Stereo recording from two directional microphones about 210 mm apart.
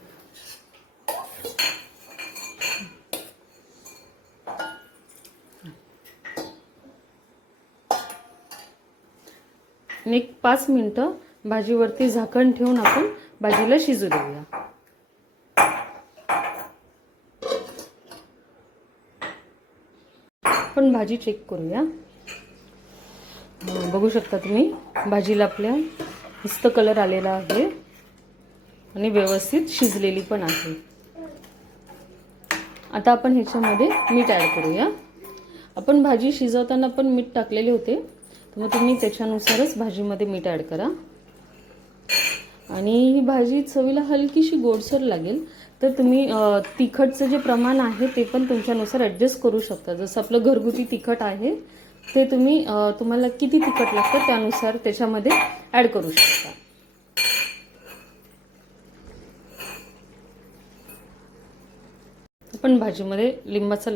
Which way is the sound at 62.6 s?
Centre (ahead or behind).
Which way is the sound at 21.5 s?
10° right (ahead or behind).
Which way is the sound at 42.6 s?
25° right (ahead or behind).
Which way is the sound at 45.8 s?
10° right (ahead or behind).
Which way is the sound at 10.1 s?
5° right (ahead or behind).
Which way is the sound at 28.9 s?
5° right (ahead or behind).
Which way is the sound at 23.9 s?
10° right (ahead or behind).